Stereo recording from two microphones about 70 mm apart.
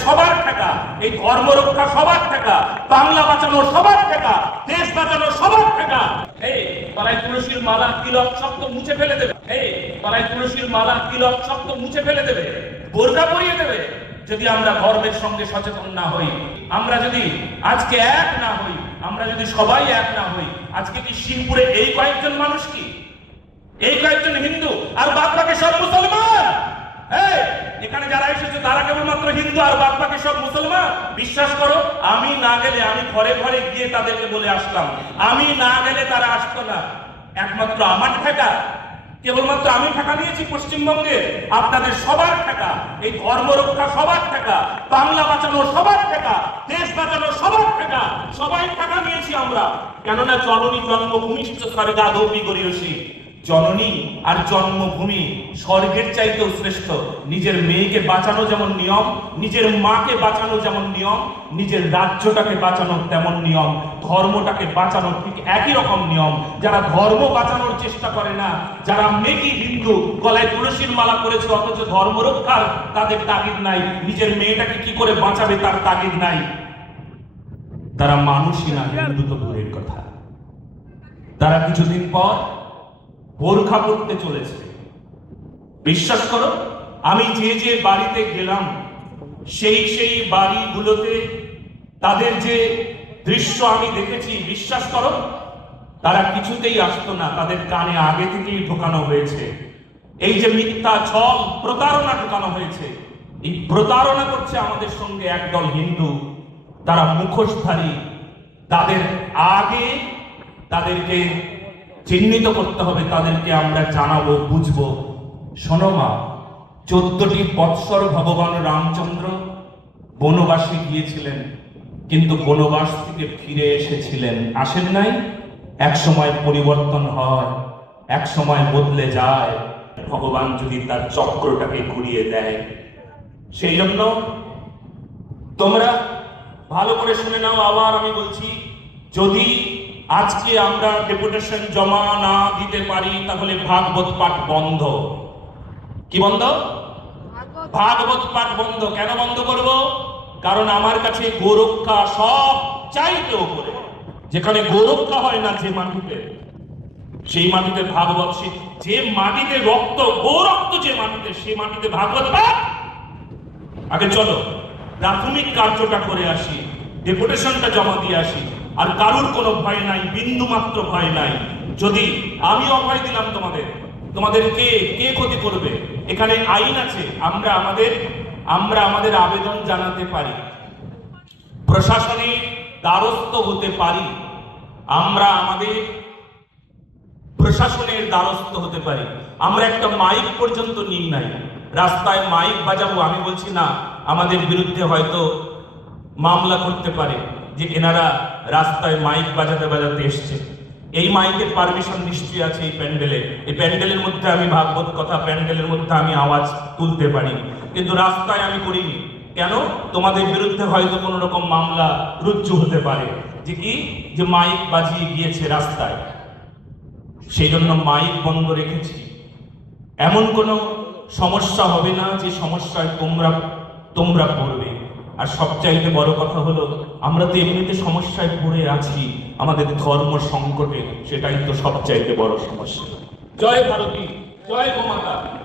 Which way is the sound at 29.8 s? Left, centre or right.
Centre.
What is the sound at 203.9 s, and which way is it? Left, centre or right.
A man's voice, centre.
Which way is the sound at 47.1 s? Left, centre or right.
Centre.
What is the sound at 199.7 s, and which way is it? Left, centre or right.
A man's voice, right.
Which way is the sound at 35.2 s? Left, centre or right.
Right.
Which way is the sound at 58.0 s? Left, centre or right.
Centre.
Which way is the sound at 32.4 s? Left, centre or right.
Right.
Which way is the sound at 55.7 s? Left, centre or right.
Right.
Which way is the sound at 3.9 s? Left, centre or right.
Right.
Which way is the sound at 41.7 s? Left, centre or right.
Right.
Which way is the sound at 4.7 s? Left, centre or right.
Centre.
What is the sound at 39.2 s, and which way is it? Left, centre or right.
A man's voice, right.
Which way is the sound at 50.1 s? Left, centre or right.
Centre.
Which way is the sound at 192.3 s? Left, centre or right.
Centre.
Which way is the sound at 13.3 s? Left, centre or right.
Right.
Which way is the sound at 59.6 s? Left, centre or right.
Centre.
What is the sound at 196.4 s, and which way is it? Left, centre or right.
A man's voice, centre.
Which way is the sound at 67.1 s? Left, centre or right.
Centre.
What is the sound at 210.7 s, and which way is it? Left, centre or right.
A man's voice, centre.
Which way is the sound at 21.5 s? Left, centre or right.
Right.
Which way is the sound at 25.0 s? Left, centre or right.
Centre.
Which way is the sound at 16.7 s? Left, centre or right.
Right.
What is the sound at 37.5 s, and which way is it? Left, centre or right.
A man's voice, centre.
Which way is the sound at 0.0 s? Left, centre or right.
Right.